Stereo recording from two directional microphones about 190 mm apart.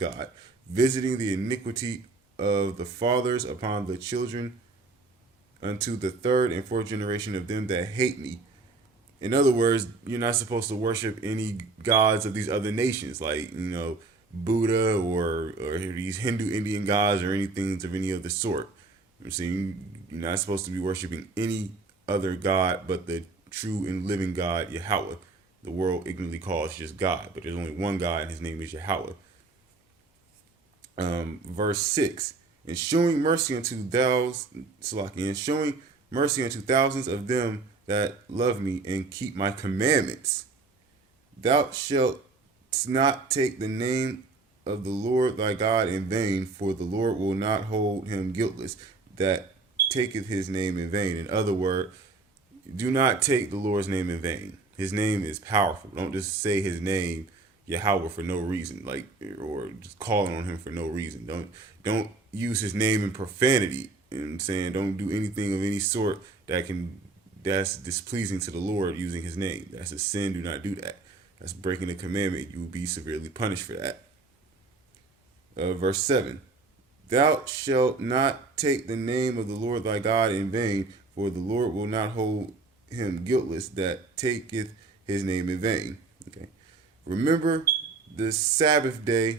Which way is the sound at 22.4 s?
15° right (ahead or behind).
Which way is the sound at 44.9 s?
25° right (ahead or behind).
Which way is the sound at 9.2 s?
25° right (ahead or behind).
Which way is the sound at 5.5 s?
30° right (ahead or behind).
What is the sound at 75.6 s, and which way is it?
Speech, 35° right (ahead or behind).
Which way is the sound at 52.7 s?
15° right (ahead or behind).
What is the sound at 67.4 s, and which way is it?
Speech, 15° right (ahead or behind).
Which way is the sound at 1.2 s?
25° right (ahead or behind).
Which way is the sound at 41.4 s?
30° right (ahead or behind).